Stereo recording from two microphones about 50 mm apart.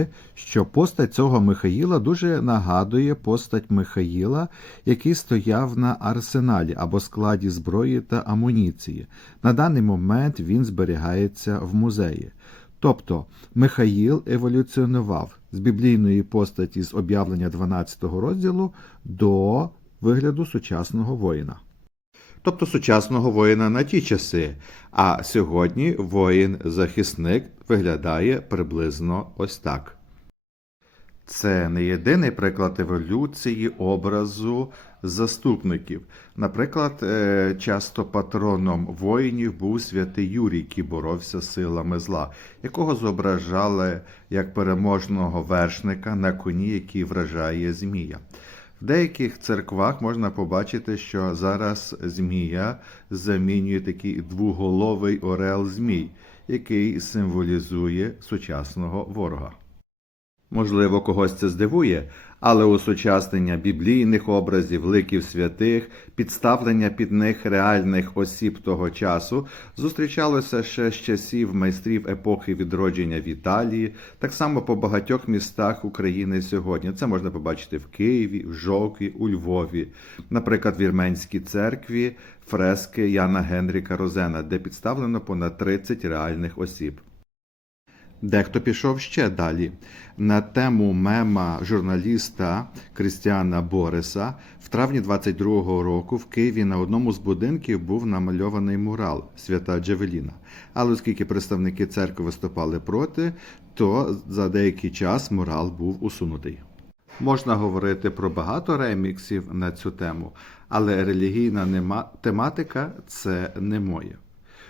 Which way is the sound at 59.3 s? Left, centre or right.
Left.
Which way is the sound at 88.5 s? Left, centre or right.
Centre.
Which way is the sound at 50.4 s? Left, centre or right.
Left.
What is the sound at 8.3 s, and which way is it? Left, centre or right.
Speech, left.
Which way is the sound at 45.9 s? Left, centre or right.
Left.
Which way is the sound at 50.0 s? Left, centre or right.
Left.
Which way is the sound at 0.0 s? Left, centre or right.
Left.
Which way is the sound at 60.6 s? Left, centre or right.
Left.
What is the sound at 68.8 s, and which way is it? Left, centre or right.
Speech, left.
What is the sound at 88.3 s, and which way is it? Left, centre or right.
Speech, centre.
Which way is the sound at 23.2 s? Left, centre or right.
Left.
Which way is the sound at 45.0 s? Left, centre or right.
Left.